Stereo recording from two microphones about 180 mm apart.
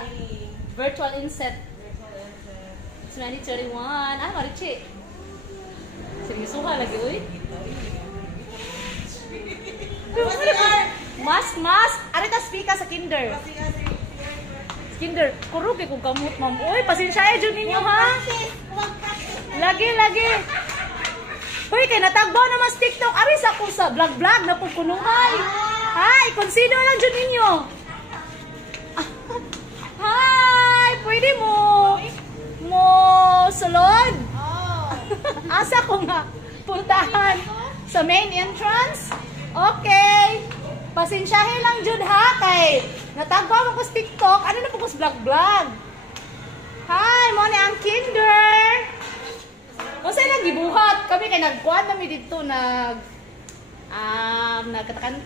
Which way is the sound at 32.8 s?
15° left (ahead or behind).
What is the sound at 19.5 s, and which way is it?
Speech, 10° left (ahead or behind).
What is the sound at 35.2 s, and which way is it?
A woman's voice, 15° left (ahead or behind).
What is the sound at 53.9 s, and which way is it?
Child singing, 20° left (ahead or behind).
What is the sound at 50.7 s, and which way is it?
Child singing, 25° left (ahead or behind).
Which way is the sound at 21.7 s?
10° left (ahead or behind).